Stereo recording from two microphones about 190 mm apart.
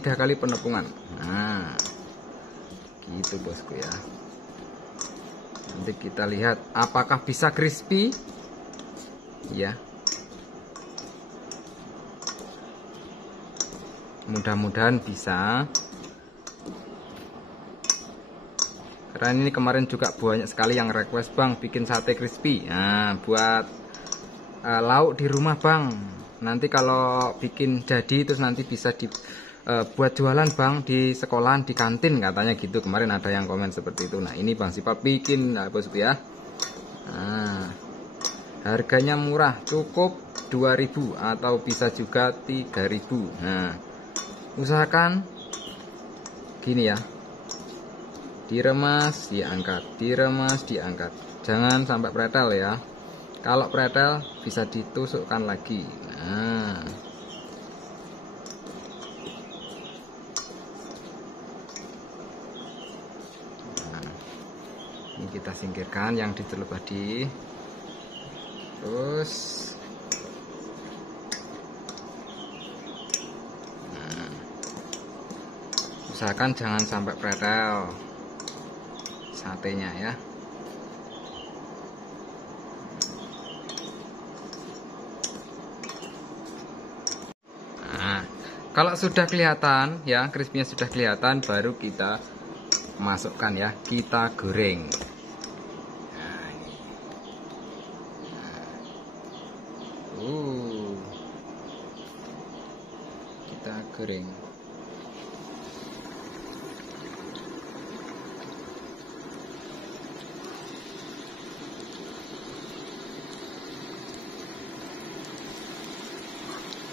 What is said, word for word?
tiga kali penepungan. Nah, gitu bosku ya. Nanti kita lihat apakah bisa crispy ya. Mudah-mudahan bisa. Karena ini kemarin juga banyak sekali yang request, Bang, bikin sate crispy. Nah, buat uh, lauk di rumah, Bang. Nanti kalau bikin jadi terus nanti bisa di uh, buat jualan, Bang, di sekolahan, di kantin, katanya gitu. Kemarin ada yang komen seperti itu. Nah, ini Bang Sipal bikin, nah, bosku ya. Nah, harganya murah, cukup dua ribu atau bisa juga tiga ribu. Nah, usahakan gini ya. Diremas, diangkat, diremas, diangkat. Jangan sampai pretel ya. Kalau pretel bisa ditusukkan lagi. Nah, nah ini kita singkirkan yang dicelup tadi. Terus nah, usahakan jangan sampai pretel satenya ya. Nah, kalau sudah kelihatan ya, crispy-nya sudah kelihatan, baru kita masukkan ya, kita goreng. Nah, ini. Nah. Uh. Kita goreng.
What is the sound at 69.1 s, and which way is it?
Speech, 20° right (ahead or behind).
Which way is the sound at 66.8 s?
5° left (ahead or behind).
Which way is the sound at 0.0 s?
15° left (ahead or behind).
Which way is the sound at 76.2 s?
Centre (ahead or behind).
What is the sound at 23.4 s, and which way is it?
Typing, 10° left (ahead or behind).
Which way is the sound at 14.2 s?
10° left (ahead or behind).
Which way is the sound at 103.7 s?
20° right (ahead or behind).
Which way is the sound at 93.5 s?
15° right (ahead or behind).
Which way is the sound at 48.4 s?
20° left (ahead or behind).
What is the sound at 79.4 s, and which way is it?
Speech, 5° left (ahead or behind).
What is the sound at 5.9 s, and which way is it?
Speech, 15° left (ahead or behind).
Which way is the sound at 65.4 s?
10° right (ahead or behind).